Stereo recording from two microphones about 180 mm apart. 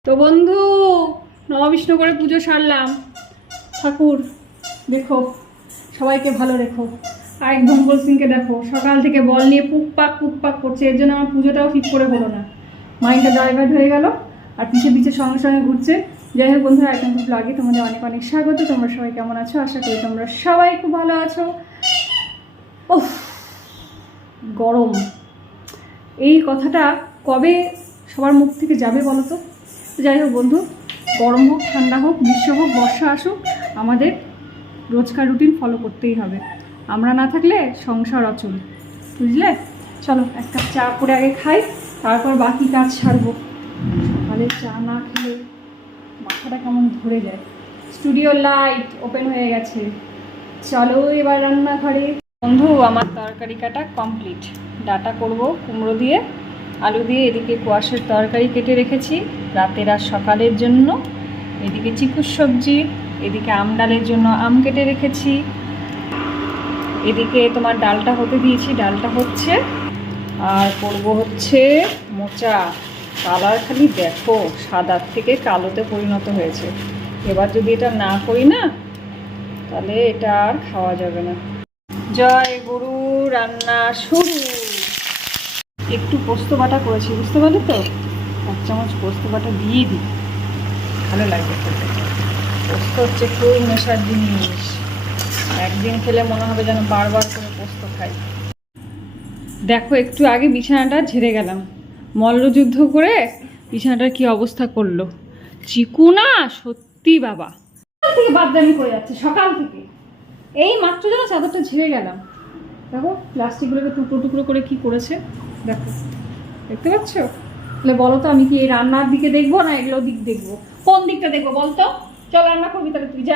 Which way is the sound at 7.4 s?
50° right (ahead or behind).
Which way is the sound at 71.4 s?
Centre (ahead or behind).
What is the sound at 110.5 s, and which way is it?
A woman's voice, 35° right (ahead or behind).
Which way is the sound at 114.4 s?
40° right (ahead or behind).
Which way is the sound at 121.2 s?
45° right (ahead or behind).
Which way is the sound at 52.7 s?
Centre (ahead or behind).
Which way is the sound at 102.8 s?
Centre (ahead or behind).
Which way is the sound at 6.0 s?
25° right (ahead or behind).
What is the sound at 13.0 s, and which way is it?
A woman's voice, 15° right (ahead or behind).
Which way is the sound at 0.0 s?
55° right (ahead or behind).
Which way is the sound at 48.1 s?
15° right (ahead or behind).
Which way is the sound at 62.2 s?
5° left (ahead or behind).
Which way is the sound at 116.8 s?
55° right (ahead or behind).